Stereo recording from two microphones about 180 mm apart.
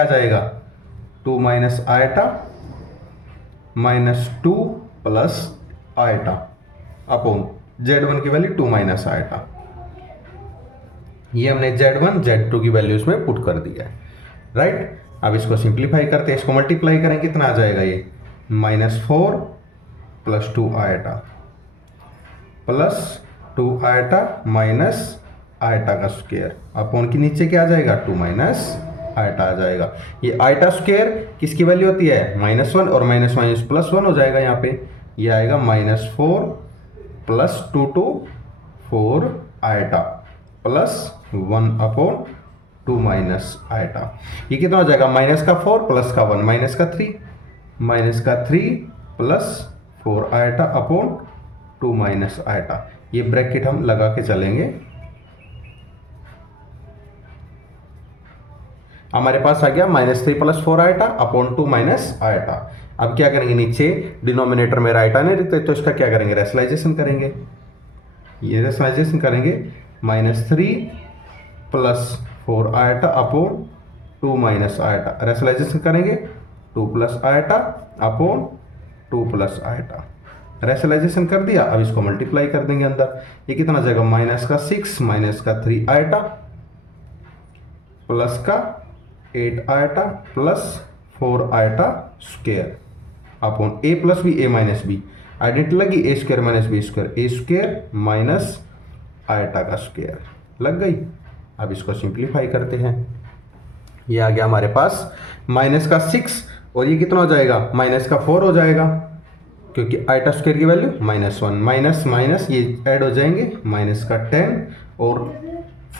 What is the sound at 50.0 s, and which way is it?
Speech, 50° left (ahead or behind).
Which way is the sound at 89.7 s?
45° left (ahead or behind).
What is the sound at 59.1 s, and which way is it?
A man's voice, 45° left (ahead or behind).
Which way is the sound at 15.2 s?
50° left (ahead or behind).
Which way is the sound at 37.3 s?
50° left (ahead or behind).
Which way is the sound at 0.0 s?
55° left (ahead or behind).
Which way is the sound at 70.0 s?
45° left (ahead or behind).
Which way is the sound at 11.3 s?
55° left (ahead or behind).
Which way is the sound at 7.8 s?
55° left (ahead or behind).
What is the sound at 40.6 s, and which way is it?
A man's voice, 50° left (ahead or behind).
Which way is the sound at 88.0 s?
45° left (ahead or behind).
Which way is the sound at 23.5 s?
50° left (ahead or behind).